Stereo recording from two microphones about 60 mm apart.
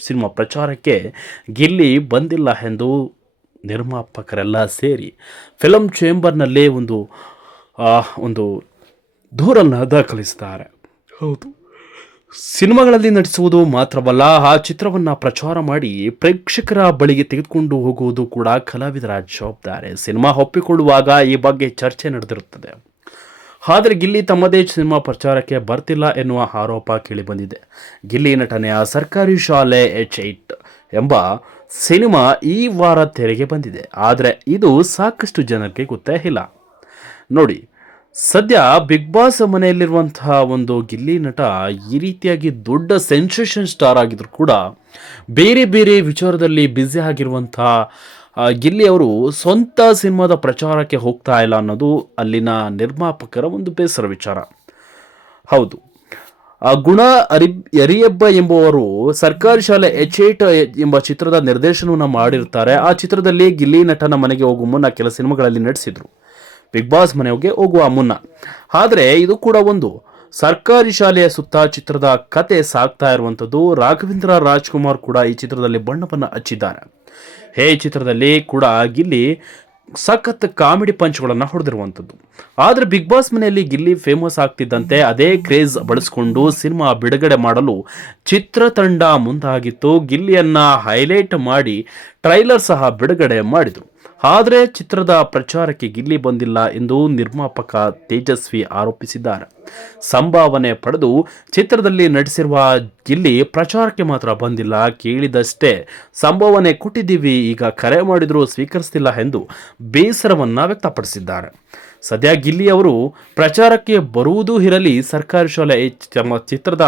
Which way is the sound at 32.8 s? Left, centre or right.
Right.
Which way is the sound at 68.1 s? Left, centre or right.
Right.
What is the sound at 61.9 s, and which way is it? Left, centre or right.
Speech, right.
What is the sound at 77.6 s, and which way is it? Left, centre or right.
Speech, right.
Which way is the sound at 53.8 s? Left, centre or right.
Right.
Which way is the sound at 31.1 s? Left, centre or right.
Right.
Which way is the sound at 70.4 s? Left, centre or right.
Right.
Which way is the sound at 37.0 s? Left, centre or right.
Right.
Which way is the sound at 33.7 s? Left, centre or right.
Right.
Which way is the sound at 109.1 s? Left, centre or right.
Right.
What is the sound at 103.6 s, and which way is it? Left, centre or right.
Speech, right.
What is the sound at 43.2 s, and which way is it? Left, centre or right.
Speech, centre.